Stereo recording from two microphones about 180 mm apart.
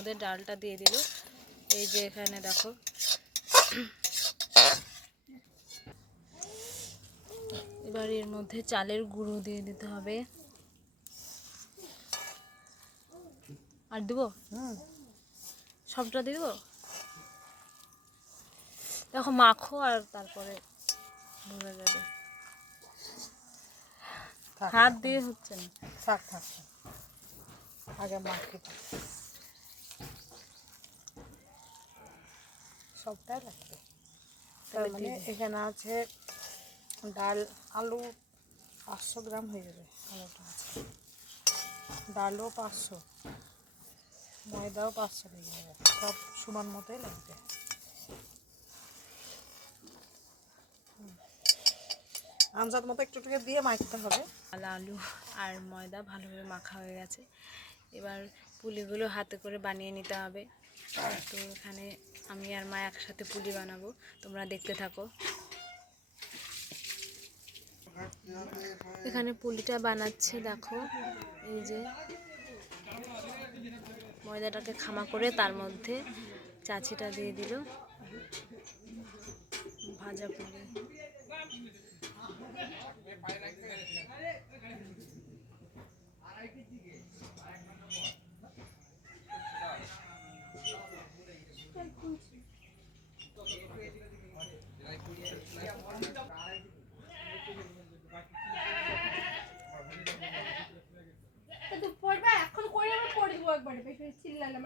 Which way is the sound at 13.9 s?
Centre (ahead or behind).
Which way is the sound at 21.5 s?
10° left (ahead or behind).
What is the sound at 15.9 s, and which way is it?
Speech, 10° left (ahead or behind).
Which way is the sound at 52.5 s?
35° right (ahead or behind).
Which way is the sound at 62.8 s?
5° right (ahead or behind).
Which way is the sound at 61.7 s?
5° right (ahead or behind).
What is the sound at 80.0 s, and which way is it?
Speech, 10° right (ahead or behind).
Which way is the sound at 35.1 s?
15° right (ahead or behind).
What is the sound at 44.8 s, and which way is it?
Speech, 25° right (ahead or behind).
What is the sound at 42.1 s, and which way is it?
Speech, 10° right (ahead or behind).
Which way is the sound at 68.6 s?
20° right (ahead or behind).